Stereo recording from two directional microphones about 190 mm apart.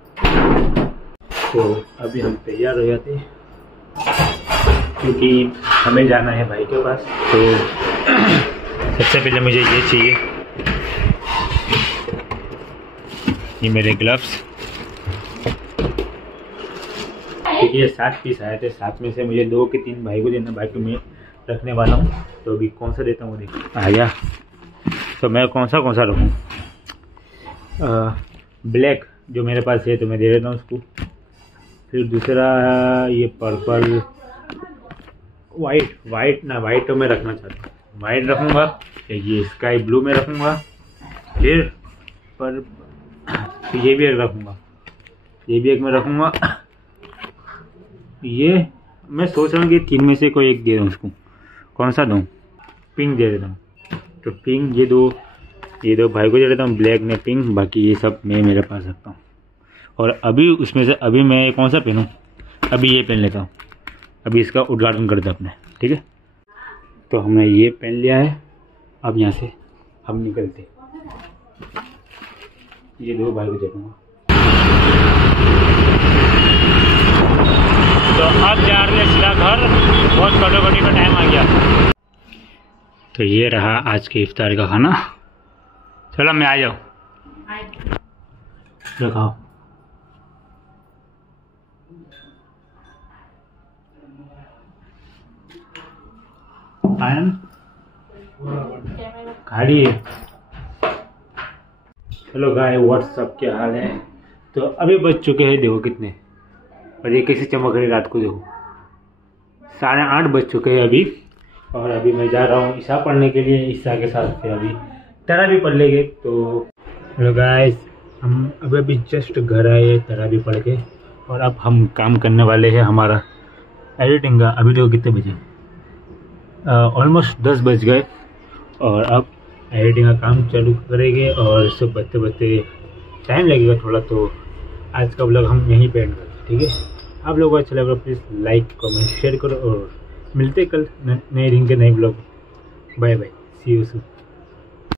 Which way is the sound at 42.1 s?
Centre (ahead or behind).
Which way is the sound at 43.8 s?
5° right (ahead or behind).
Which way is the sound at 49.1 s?
Centre (ahead or behind).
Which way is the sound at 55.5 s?
10° right (ahead or behind).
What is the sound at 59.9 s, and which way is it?
Speech, 30° right (ahead or behind).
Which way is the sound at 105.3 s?
25° right (ahead or behind).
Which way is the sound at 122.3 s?
20° right (ahead or behind).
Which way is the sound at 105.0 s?
40° right (ahead or behind).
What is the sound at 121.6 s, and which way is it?
A man's voice, 45° right (ahead or behind).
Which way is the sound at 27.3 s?
20° right (ahead or behind).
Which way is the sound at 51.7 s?
5° right (ahead or behind).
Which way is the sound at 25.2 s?
10° right (ahead or behind).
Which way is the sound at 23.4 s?
15° right (ahead or behind).